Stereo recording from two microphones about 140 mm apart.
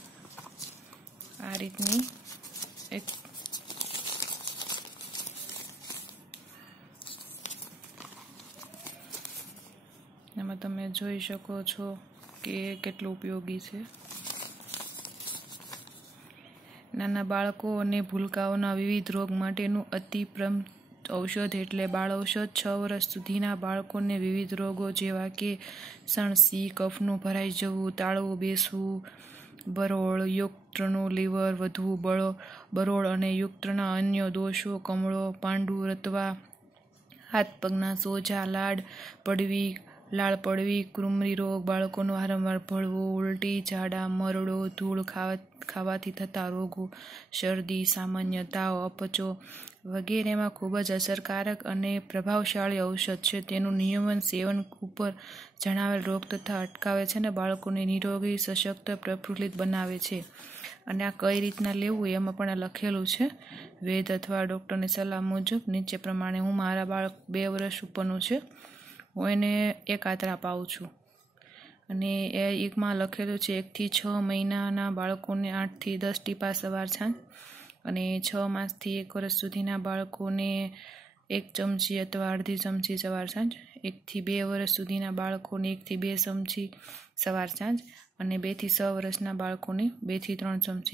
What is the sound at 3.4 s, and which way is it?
Tearing, 30° left (ahead or behind).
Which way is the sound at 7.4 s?
55° left (ahead or behind).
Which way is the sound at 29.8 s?
Centre (ahead or behind).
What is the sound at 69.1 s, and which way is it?
Speech, centre (ahead or behind).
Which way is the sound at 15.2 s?
35° left (ahead or behind).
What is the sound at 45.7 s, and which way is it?
Speech, centre (ahead or behind).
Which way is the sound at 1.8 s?
20° left (ahead or behind).